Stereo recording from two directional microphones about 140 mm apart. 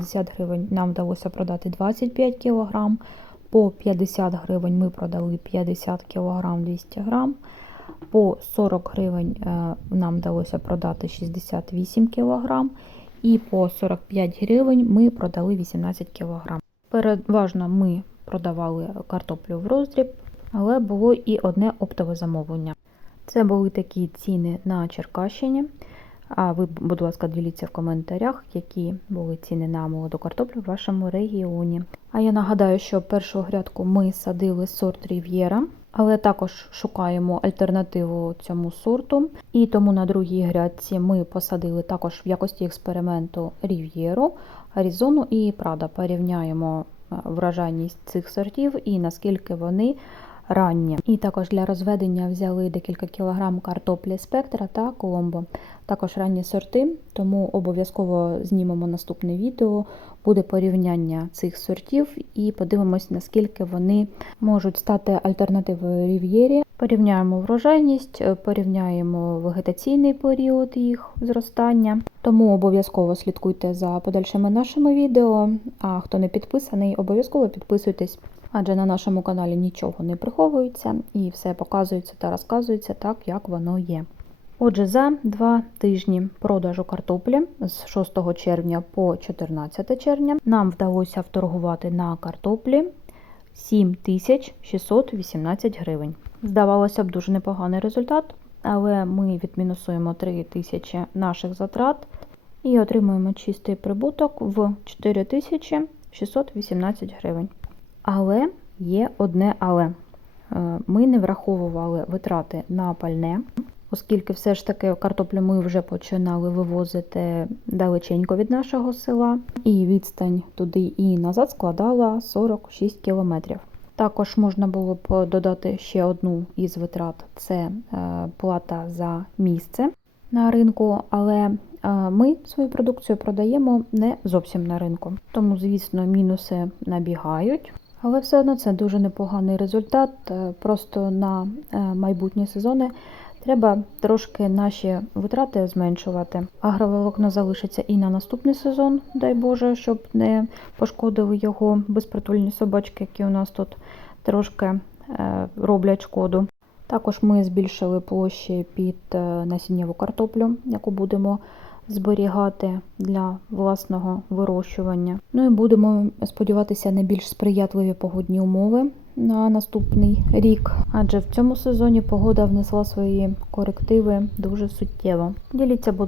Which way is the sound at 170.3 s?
20° right (ahead or behind).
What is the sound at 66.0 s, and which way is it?
Speech, 25° right (ahead or behind).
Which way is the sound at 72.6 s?
25° right (ahead or behind).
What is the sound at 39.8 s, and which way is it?
Speech, centre (ahead or behind).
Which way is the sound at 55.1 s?
35° right (ahead or behind).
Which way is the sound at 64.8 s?
20° right (ahead or behind).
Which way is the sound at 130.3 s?
5° left (ahead or behind).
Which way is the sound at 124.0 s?
Centre (ahead or behind).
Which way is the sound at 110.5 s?
5° right (ahead or behind).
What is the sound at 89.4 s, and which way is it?
Speech, 25° right (ahead or behind).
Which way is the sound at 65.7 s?
40° right (ahead or behind).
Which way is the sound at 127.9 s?
30° right (ahead or behind).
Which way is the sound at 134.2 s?
5° right (ahead or behind).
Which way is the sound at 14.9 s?
25° right (ahead or behind).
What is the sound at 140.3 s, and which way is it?
Speech, 30° right (ahead or behind).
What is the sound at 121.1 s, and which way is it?
A woman's voice, 45° right (ahead or behind).